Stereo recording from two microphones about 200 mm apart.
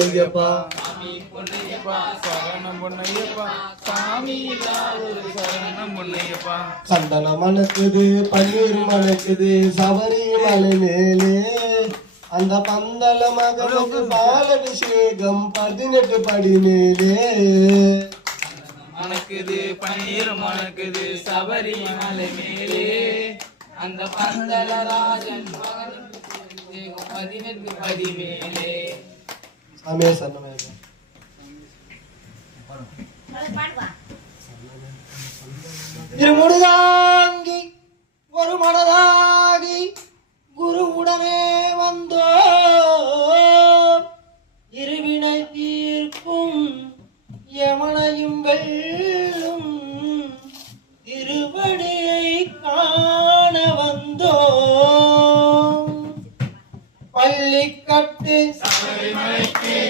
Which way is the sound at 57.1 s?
30° right (ahead or behind).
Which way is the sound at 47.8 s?
25° right (ahead or behind).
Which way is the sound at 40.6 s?
25° right (ahead or behind).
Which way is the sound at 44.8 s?
25° right (ahead or behind).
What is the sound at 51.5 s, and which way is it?
Female singing, 25° right (ahead or behind).